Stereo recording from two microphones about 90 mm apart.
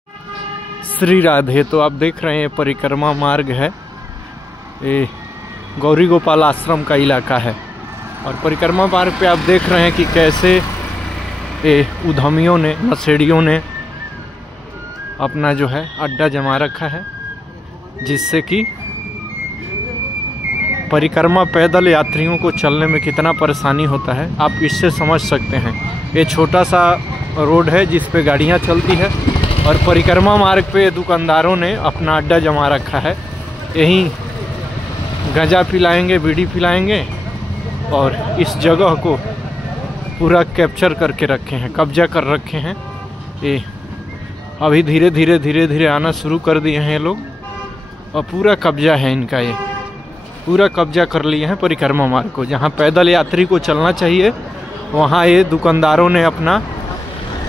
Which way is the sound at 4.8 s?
20° left (ahead or behind).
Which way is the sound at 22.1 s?
15° right (ahead or behind).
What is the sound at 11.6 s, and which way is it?
Speech, 5° left (ahead or behind).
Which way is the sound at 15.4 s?
10° left (ahead or behind).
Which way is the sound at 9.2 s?
5° left (ahead or behind).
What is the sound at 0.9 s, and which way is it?
Speech, 15° left (ahead or behind).